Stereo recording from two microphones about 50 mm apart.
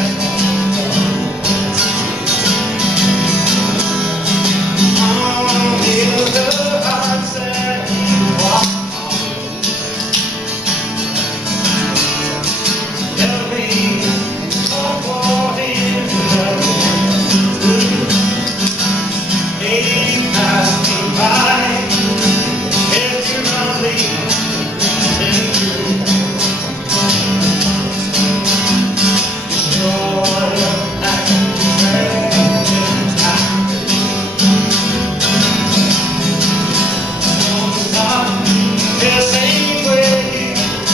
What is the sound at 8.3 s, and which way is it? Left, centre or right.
Music, centre.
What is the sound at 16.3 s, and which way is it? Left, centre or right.
Music, centre.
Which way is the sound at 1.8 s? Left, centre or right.
Centre.